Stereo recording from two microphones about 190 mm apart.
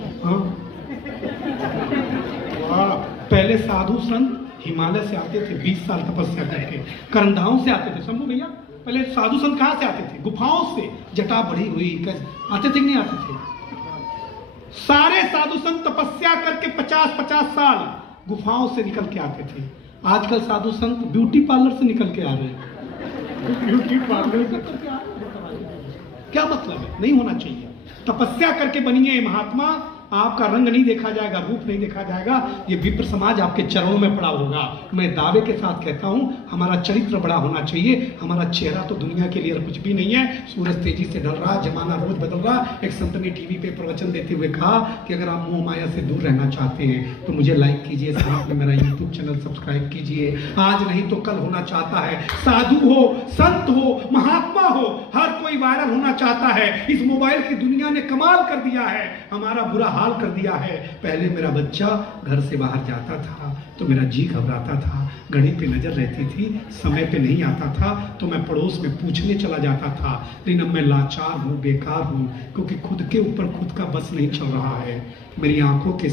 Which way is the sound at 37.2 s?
30° left (ahead or behind).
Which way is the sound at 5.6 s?
30° left (ahead or behind).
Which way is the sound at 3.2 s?
30° left (ahead or behind).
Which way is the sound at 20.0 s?
30° left (ahead or behind).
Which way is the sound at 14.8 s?
30° left (ahead or behind).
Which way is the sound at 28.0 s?
30° left (ahead or behind).